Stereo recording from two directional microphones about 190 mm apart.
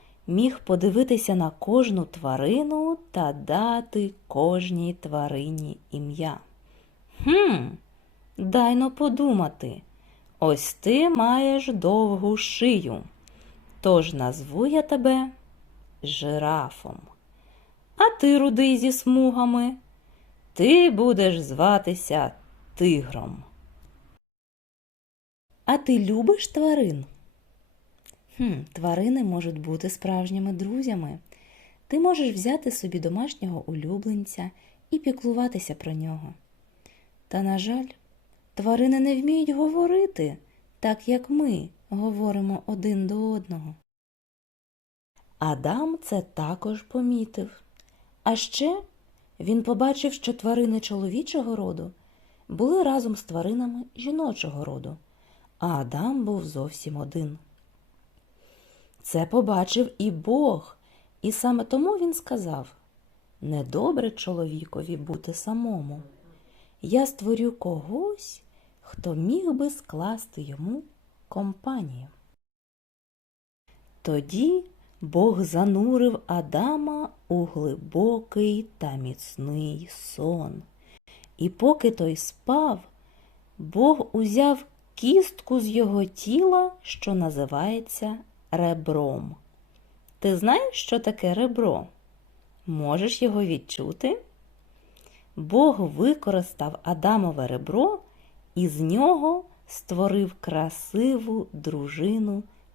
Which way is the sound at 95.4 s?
35° left (ahead or behind).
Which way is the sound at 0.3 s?
35° left (ahead or behind).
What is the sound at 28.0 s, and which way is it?
Speech, 50° left (ahead or behind).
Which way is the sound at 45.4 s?
30° left (ahead or behind).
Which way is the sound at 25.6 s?
45° left (ahead or behind).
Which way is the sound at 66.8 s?
35° left (ahead or behind).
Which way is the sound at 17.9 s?
35° left (ahead or behind).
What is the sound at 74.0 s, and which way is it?
Speech, 40° left (ahead or behind).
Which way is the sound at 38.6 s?
50° left (ahead or behind).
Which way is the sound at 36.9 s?
50° left (ahead or behind).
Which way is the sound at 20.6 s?
35° left (ahead or behind).